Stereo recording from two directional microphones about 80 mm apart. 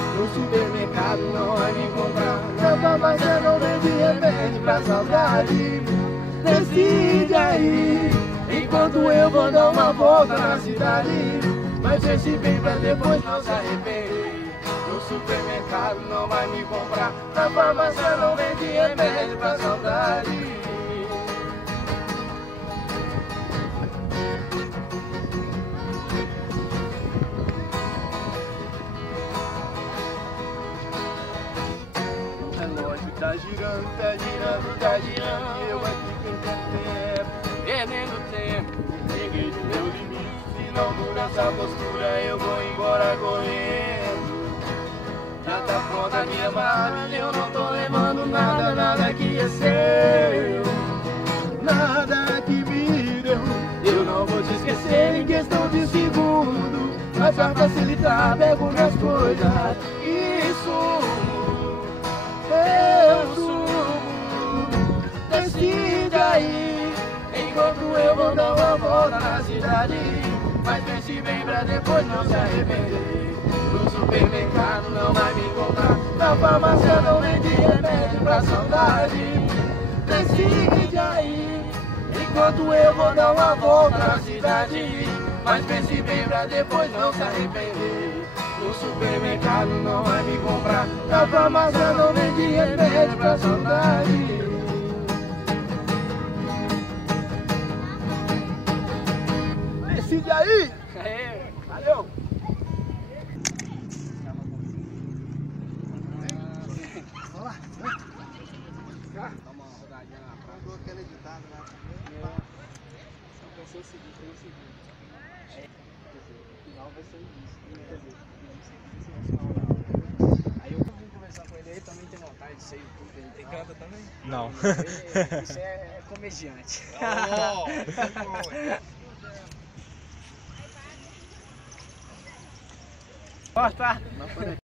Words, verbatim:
No supermercado não vai me encontrar. Nada mais resolver de repente pra saudade. Decide aí, enquanto eu vou dar uma volta na cidade. Mas pense bem pra depois não se arrepender. No supermercado não vai me comprar. Na farmácia não vende remédio pra saudade. Tá girando, tá girando, tá girando. Eu aqui tentando tempo, perdendo tempo. Cheguei no meu limite, se não muda essa postura eu vou embora correndo. Já tá pronta a minha mala e eu não tô levando nada, nada que é seu. Nada que me deu, eu não vou te esquecer em questão de segundo. Mas pra facilitar, pego minhas coisas e sumo. Eu sumo, decide aí, enquanto eu vou dar uma volta na cidade. Mas pense bem pra depois não se arrepender. No supermercado não vai me encontrar. Na farmácia não vende remédio pra saudade. Decide aí, enquanto eu vou dar uma volta na cidade. Mas pense bem pra depois não se arrepender. No supermercado não vai me comprar. Na farmácia não vende remédio pra saudade. Decide aí! Aê. Valeu! Vamos lá! Dá uma rodadinha na praia. Eu dou aquela editada lá. Só vai ser o seguinte, tem o seguinte. O final vai ser isso. Quer dizer, aí eu vim conversar com ele, ele também tem vontade de ser youtuber, ele tem canta também? Não. Ele, isso é, é comediante. Oh, Posta!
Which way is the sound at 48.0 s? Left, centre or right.
Left.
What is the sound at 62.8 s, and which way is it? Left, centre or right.
Music, left.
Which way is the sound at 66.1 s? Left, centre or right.
Left.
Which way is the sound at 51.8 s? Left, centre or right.
Right.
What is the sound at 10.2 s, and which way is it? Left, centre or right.
Speech, left.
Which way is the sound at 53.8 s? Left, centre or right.
Left.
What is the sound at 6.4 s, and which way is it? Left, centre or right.
Music, left.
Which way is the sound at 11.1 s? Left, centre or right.
Right.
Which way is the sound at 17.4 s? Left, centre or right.
Centre.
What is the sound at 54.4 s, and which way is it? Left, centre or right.
Music, left.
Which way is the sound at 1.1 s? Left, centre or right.
Left.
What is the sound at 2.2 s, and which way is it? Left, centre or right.
Music, centre.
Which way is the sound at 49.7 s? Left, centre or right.
Right.